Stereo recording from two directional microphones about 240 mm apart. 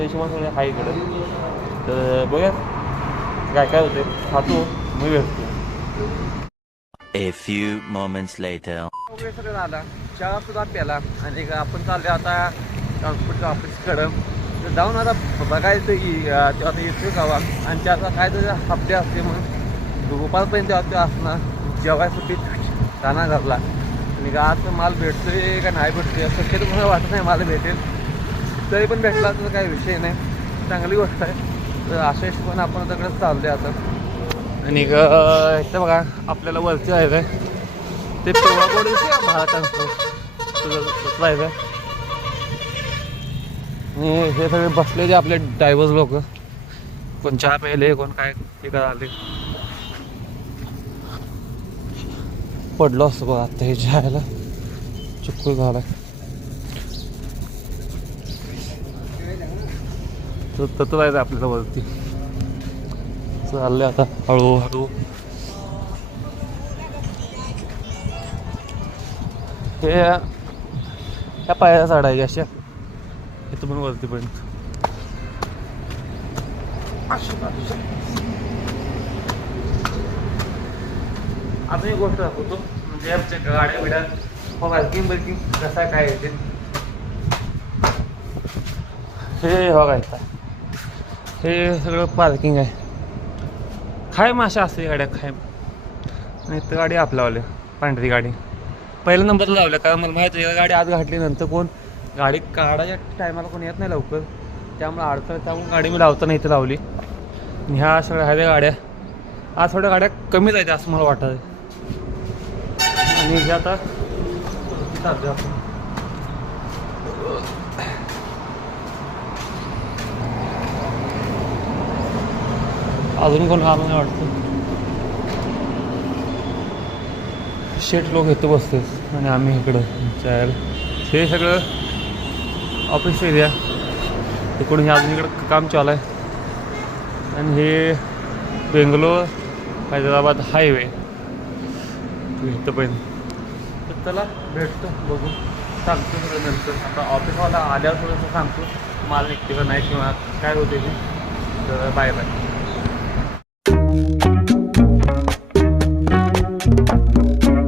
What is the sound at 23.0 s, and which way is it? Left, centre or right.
Speech, centre.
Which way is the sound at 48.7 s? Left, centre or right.
Right.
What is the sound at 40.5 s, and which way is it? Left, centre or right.
Vehicle, centre.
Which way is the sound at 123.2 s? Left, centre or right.
Right.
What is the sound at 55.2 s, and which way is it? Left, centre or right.
Speech, right.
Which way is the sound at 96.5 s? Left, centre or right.
Centre.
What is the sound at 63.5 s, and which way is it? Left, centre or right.
Speech, centre.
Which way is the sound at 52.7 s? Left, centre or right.
Right.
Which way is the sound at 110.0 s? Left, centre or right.
Right.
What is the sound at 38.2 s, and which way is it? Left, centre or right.
Speech, centre.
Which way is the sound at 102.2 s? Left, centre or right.
Centre.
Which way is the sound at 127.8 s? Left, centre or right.
Right.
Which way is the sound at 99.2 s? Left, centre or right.
Right.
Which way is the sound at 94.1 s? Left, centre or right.
Centre.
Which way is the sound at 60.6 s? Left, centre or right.
Centre.